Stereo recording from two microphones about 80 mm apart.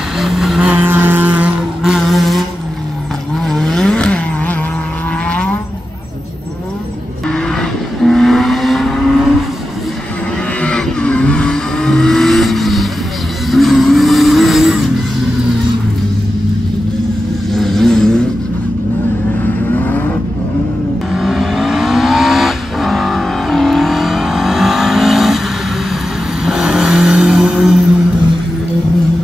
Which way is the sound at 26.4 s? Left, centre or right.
Centre.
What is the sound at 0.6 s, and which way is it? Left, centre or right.
Vehicle, centre.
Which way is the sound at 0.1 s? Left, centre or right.
Centre.